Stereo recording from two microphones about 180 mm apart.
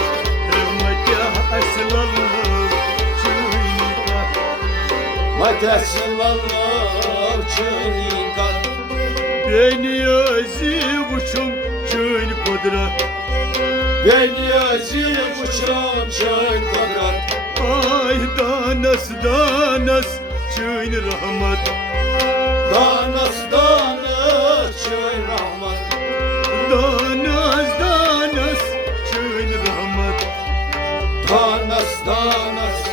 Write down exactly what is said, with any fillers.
Матясылалар чынигат Бени азивучум чын квадрат Бени азивучум чын квадрат Ай данас данас чын рахмат Данас данас чын рахмат Данас данас чын рахмат Данас данас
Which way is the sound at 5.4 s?
25° right (ahead or behind).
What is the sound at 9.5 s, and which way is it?
Music, 5° left (ahead or behind).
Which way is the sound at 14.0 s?
25° right (ahead or behind).